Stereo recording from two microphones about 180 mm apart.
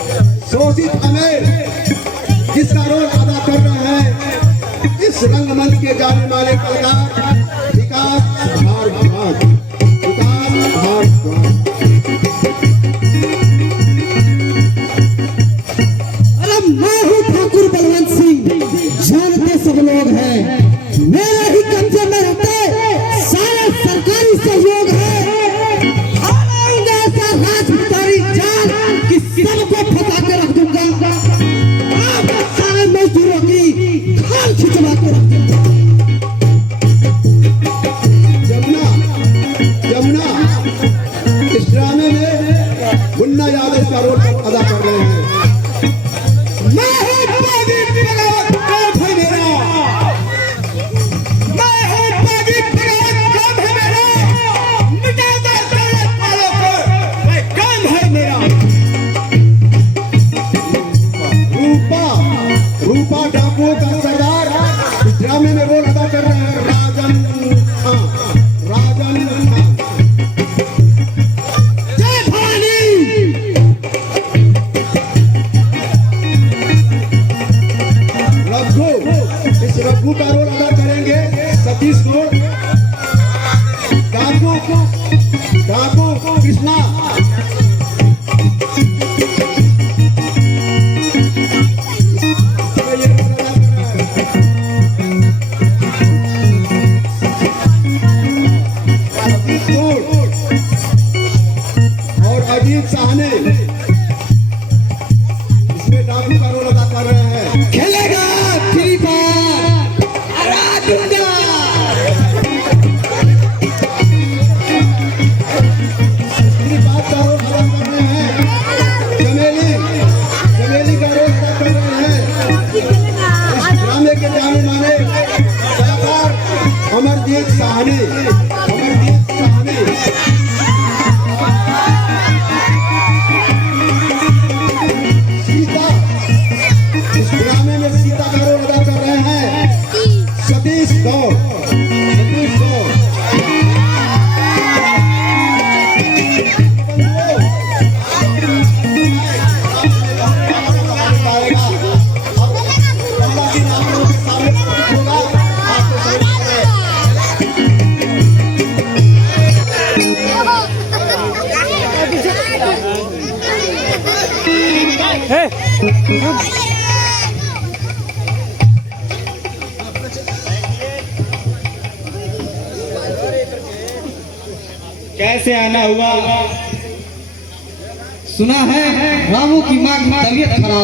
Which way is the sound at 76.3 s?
50° left (ahead or behind).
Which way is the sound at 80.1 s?
50° left (ahead or behind).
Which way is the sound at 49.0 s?
55° left (ahead or behind).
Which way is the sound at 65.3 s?
55° left (ahead or behind).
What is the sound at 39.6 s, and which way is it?
Music, 55° left (ahead or behind).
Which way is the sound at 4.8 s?
55° left (ahead or behind).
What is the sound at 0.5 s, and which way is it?
Music, 55° left (ahead or behind).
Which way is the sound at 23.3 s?
50° left (ahead or behind).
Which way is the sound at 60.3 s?
55° left (ahead or behind).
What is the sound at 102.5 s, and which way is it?
Music, 50° left (ahead or behind).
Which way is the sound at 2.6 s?
60° left (ahead or behind).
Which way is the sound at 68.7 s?
55° left (ahead or behind).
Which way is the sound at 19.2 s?
50° left (ahead or behind).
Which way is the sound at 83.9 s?
55° left (ahead or behind).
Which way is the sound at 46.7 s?
55° left (ahead or behind).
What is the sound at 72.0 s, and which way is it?
Music, 50° left (ahead or behind).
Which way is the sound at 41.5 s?
50° left (ahead or behind).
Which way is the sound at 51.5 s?
55° left (ahead or behind).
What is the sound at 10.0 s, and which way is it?
Music, 55° left (ahead or behind).